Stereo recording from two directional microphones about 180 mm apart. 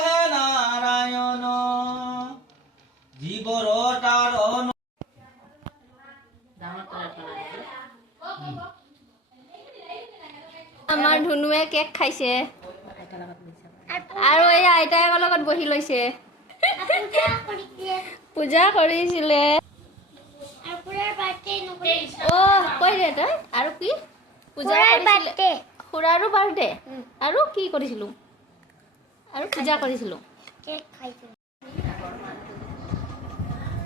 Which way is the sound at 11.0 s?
40° left (ahead or behind).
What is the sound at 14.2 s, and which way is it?
A woman's voice, 35° left (ahead or behind).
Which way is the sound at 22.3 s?
35° left (ahead or behind).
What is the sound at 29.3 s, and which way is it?
A woman's voice, 30° left (ahead or behind).